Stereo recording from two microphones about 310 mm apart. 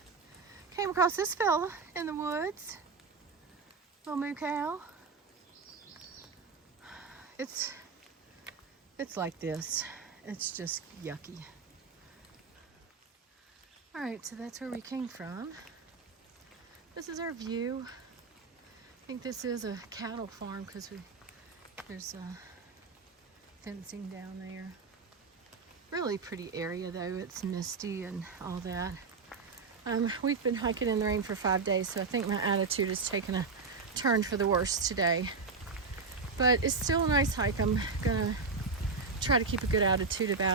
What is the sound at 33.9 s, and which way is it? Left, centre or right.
Speech, centre.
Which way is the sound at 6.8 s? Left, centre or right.
Centre.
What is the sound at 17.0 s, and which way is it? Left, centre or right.
Speech, centre.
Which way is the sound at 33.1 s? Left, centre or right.
Right.